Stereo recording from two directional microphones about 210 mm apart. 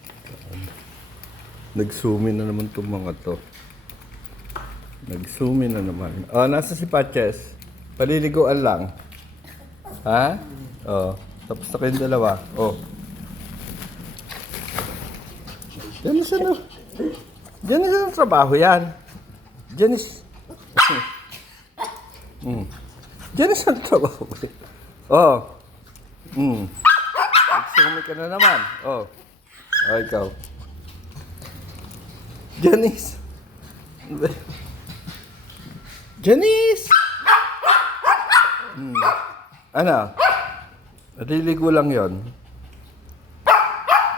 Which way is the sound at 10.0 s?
5° right (ahead or behind).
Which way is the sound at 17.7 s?
15° right (ahead or behind).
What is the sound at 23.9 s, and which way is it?
A man's voice, 10° right (ahead or behind).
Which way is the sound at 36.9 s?
40° left (ahead or behind).